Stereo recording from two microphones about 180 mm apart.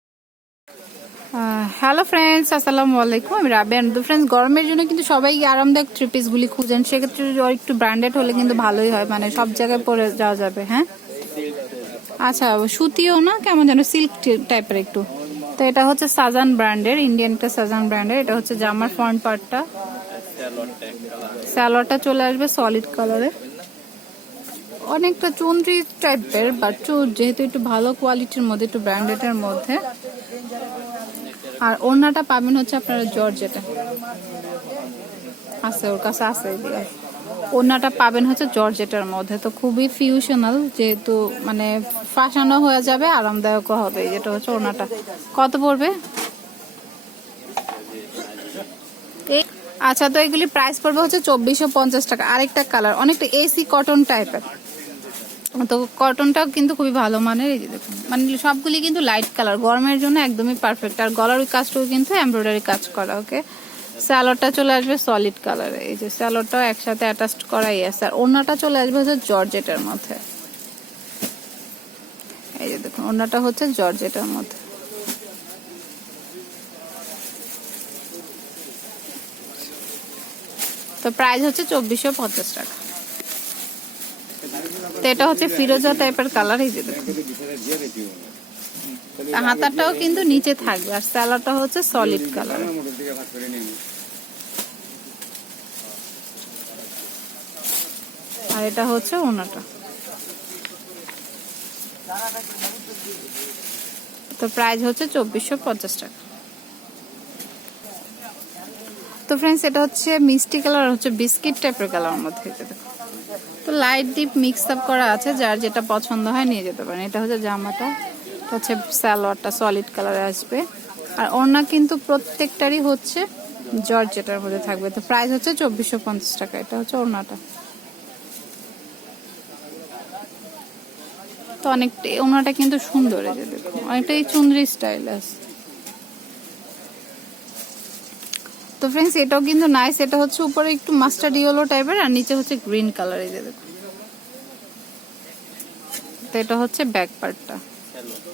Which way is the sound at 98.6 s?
10° right (ahead or behind).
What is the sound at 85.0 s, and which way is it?
Speech, centre (ahead or behind).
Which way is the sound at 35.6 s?
25° right (ahead or behind).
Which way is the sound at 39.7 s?
25° right (ahead or behind).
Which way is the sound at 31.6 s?
15° right (ahead or behind).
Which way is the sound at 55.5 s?
Centre (ahead or behind).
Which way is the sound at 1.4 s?
10° right (ahead or behind).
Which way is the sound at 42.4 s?
25° right (ahead or behind).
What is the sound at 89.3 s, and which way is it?
Speech, centre (ahead or behind).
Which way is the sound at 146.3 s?
5° right (ahead or behind).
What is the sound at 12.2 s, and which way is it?
A woman's voice, 20° right (ahead or behind).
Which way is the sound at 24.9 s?
15° right (ahead or behind).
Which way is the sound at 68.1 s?
20° right (ahead or behind).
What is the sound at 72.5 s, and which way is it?
Speech, 15° right (ahead or behind).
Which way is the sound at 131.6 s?
Centre (ahead or behind).